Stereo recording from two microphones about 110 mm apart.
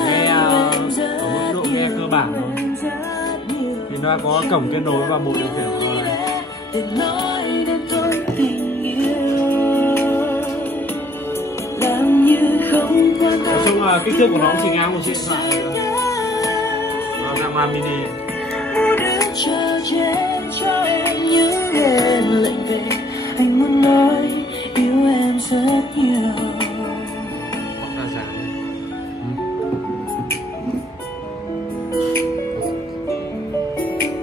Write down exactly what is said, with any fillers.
nghe ở mức độ nghe cơ bản rồi. Thì nó có cổng kết nối và bộ điều khiển rồi. Nói chung là kích thước của nó chỉ ngang một chiếc điện thoại và dạng màn mini. Anh muốn nói yêu em rất nhiều. Bóc ra dáng. Ừ.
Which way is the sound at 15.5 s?
30° left (ahead or behind).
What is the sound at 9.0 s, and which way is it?
Music, 15° left (ahead or behind).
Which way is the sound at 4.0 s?
50° left (ahead or behind).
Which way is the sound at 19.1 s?
35° left (ahead or behind).